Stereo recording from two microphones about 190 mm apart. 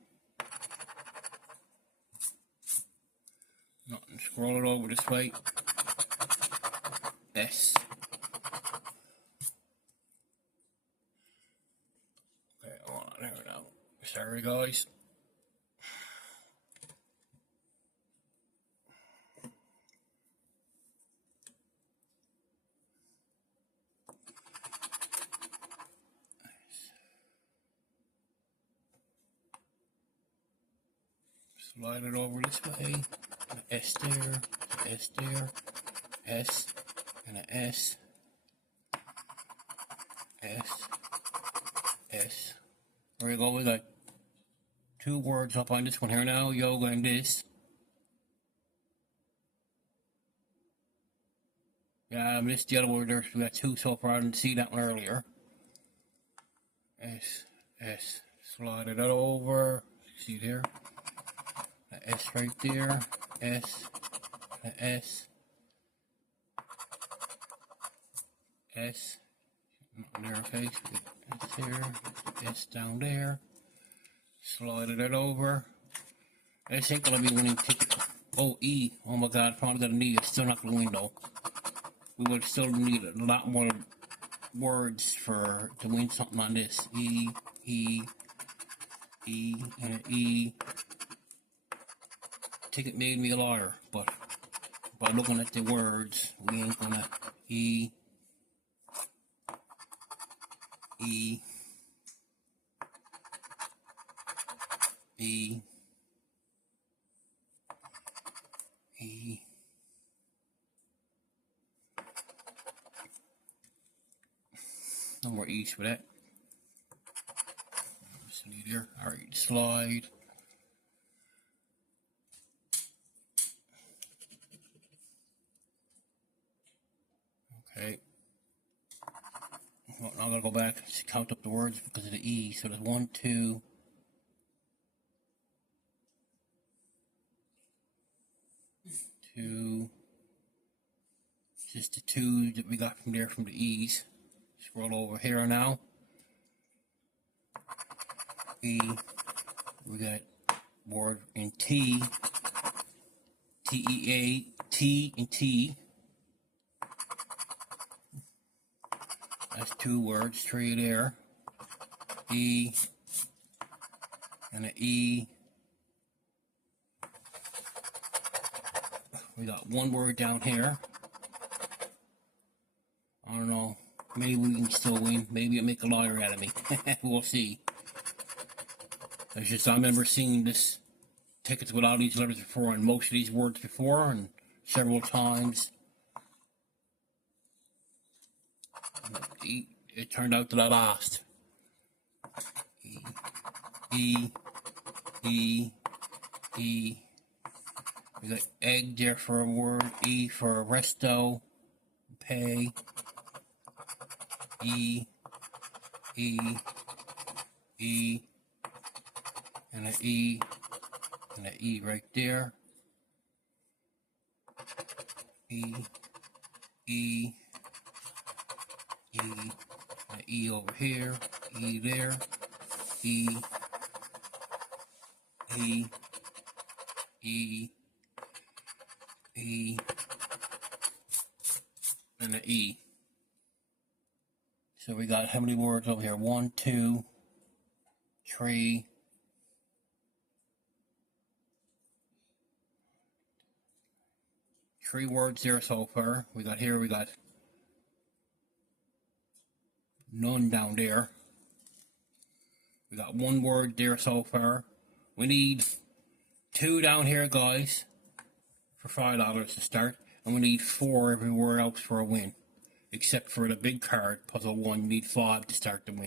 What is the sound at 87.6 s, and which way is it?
Typing, 50° right (ahead or behind).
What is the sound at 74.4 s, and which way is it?
Speech, 65° right (ahead or behind).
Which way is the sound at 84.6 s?
55° right (ahead or behind).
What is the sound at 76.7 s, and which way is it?
Speech, 55° right (ahead or behind).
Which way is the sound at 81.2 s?
Centre (ahead or behind).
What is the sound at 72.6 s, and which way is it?
Speech, 55° right (ahead or behind).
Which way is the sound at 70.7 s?
5° left (ahead or behind).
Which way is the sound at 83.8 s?
5° left (ahead or behind).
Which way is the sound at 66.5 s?
Centre (ahead or behind).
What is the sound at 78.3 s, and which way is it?
Speech, 65° right (ahead or behind).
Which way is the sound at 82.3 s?
55° right (ahead or behind).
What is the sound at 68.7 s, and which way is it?
Speech, 55° right (ahead or behind).